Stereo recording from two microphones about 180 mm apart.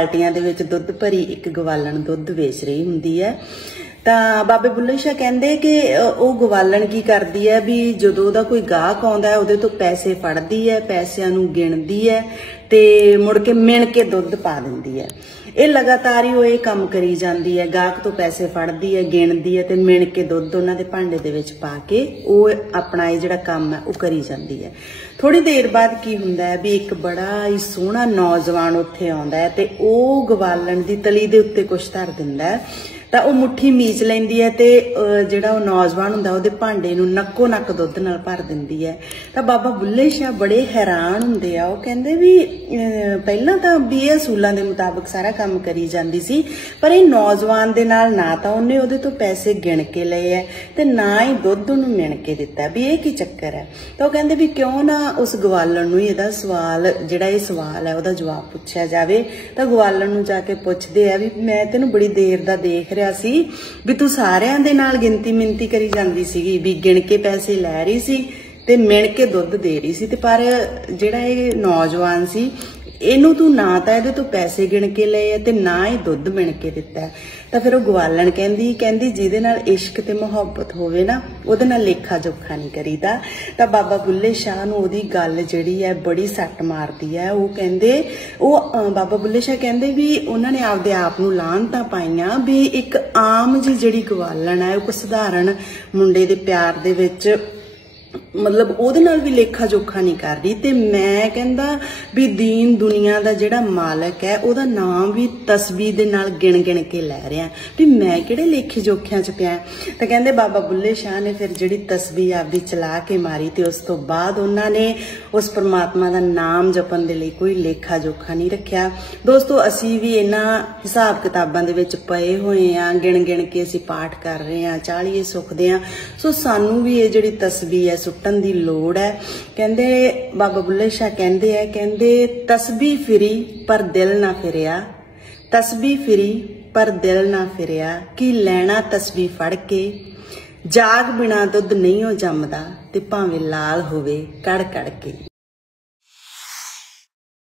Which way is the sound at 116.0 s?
10° right (ahead or behind).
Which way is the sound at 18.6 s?
5° left (ahead or behind).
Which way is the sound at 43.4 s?
5° left (ahead or behind).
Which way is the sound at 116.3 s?
Centre (ahead or behind).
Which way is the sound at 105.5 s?
5° left (ahead or behind).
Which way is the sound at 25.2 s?
5° left (ahead or behind).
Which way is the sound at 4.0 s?
5° left (ahead or behind).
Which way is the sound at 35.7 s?
5° left (ahead or behind).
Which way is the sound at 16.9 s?
5° left (ahead or behind).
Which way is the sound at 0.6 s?
5° left (ahead or behind).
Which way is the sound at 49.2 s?
Centre (ahead or behind).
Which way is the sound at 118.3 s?
Centre (ahead or behind).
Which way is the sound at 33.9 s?
5° left (ahead or behind).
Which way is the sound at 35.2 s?
10° right (ahead or behind).